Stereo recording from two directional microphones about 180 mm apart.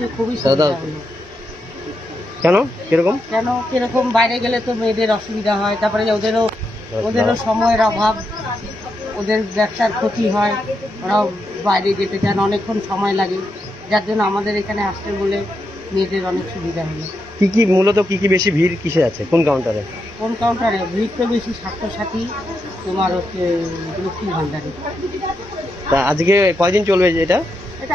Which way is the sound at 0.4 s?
20° right (ahead or behind).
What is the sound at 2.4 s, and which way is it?
A man's voice, 5° right (ahead or behind).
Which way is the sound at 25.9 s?
15° right (ahead or behind).